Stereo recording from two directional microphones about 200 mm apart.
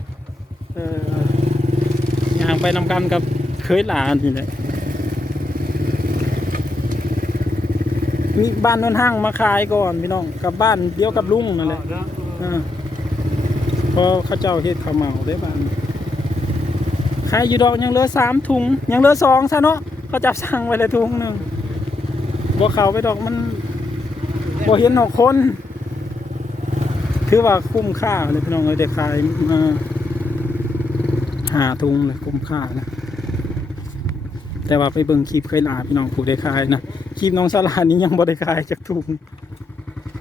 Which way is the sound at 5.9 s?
45° right (ahead or behind).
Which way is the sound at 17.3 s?
20° left (ahead or behind).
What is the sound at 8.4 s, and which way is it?
Speech, 15° left (ahead or behind).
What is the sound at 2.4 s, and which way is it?
Speech, centre (ahead or behind).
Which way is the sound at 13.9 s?
20° left (ahead or behind).